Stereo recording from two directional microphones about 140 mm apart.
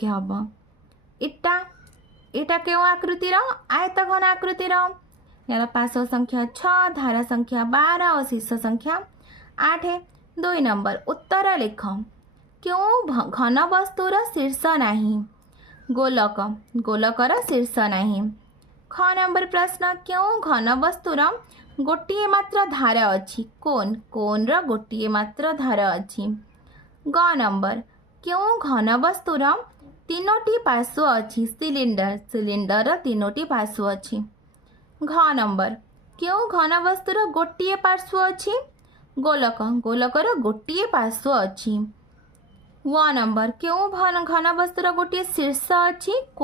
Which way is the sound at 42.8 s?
30° right (ahead or behind).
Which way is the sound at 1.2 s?
30° right (ahead or behind).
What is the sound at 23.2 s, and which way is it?
A woman's voice, 35° right (ahead or behind).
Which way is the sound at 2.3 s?
30° right (ahead or behind).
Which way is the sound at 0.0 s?
35° right (ahead or behind).